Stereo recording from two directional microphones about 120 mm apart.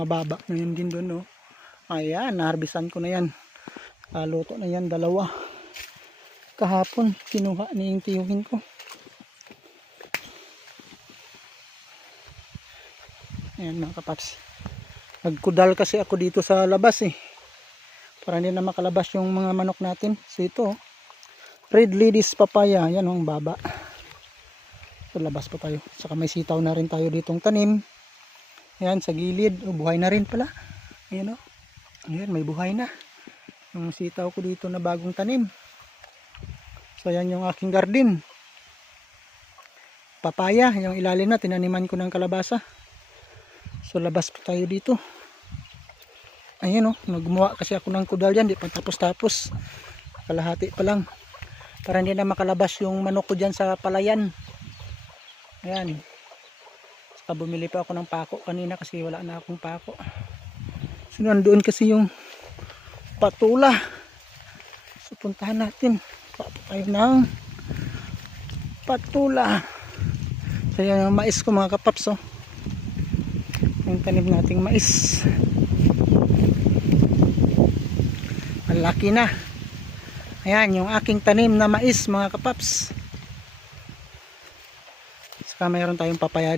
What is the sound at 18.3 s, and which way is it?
Speech, 20° right (ahead or behind).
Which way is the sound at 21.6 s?
20° right (ahead or behind).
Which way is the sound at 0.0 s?
40° right (ahead or behind).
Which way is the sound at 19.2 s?
40° right (ahead or behind).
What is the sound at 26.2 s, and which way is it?
Speech, 35° right (ahead or behind).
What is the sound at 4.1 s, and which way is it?
Speech, 50° right (ahead or behind).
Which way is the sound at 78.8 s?
Centre (ahead or behind).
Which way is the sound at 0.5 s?
15° right (ahead or behind).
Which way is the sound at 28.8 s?
10° right (ahead or behind).